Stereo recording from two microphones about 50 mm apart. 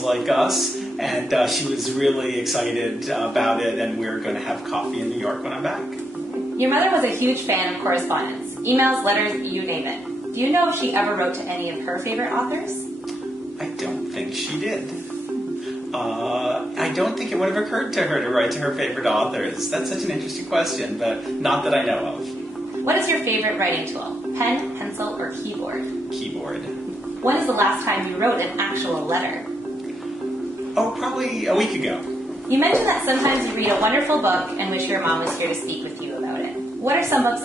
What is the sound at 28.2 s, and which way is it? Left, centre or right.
Speech, right.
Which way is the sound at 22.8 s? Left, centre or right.
Right.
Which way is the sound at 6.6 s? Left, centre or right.
Right.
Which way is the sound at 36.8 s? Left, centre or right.
Right.